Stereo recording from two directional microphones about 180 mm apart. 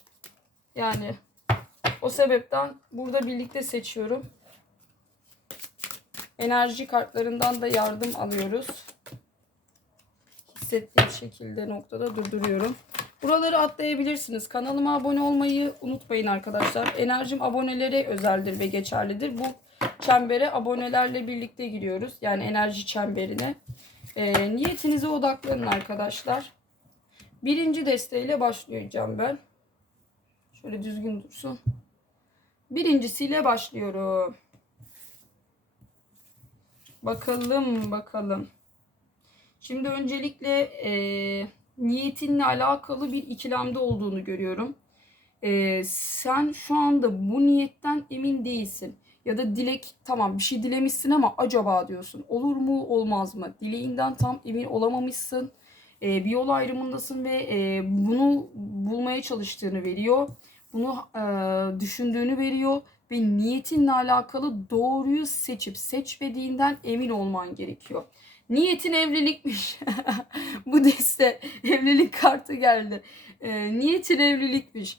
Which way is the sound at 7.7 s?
15° left (ahead or behind).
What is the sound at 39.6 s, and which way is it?
Speech, 15° left (ahead or behind).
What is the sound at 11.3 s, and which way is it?
Speech, 30° left (ahead or behind).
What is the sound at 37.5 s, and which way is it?
Speech, 15° left (ahead or behind).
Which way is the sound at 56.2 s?
10° left (ahead or behind).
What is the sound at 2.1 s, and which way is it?
Speech, 15° left (ahead or behind).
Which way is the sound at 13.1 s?
50° left (ahead or behind).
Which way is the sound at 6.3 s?
25° left (ahead or behind).